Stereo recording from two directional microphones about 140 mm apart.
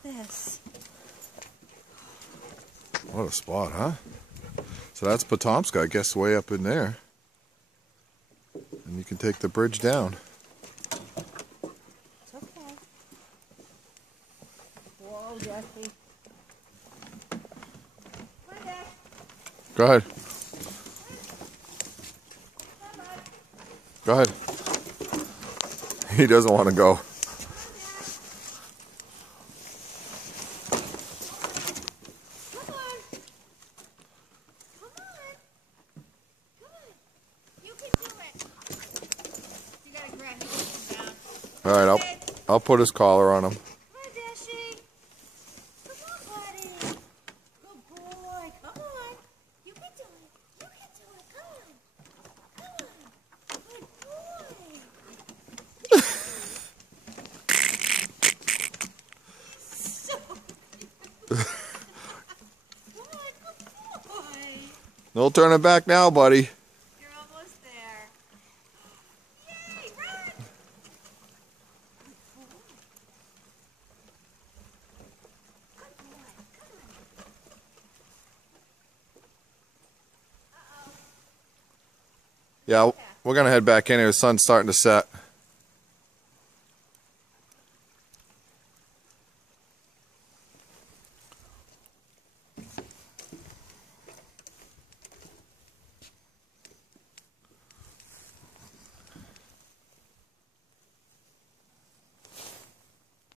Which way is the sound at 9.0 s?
5° left (ahead or behind).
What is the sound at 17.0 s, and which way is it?
Power windows, 15° left (ahead or behind).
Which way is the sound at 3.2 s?
10° left (ahead or behind).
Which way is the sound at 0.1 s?
5° left (ahead or behind).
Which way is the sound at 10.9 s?
50° left (ahead or behind).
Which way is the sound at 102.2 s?
25° left (ahead or behind).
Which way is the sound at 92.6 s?
90° left.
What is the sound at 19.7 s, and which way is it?
Speech, 5° right (ahead or behind).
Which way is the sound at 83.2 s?
Centre (ahead or behind).